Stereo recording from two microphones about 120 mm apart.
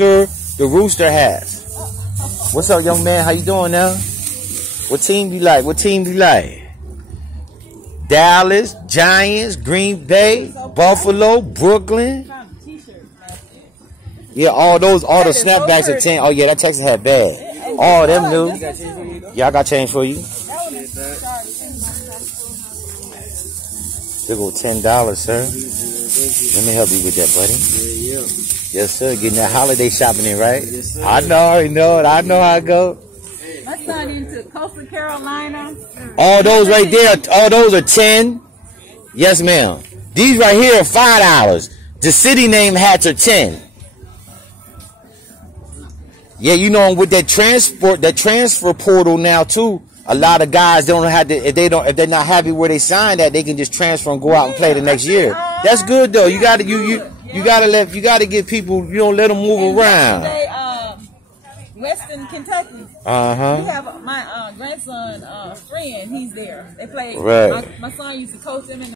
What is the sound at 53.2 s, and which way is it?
Speech, 40° left (ahead or behind).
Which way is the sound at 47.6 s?
40° left (ahead or behind).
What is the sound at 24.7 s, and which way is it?
Speech, 45° left (ahead or behind).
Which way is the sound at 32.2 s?
70° left (ahead or behind).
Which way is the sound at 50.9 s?
75° left (ahead or behind).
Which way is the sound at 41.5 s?
55° left (ahead or behind).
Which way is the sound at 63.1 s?
65° left (ahead or behind).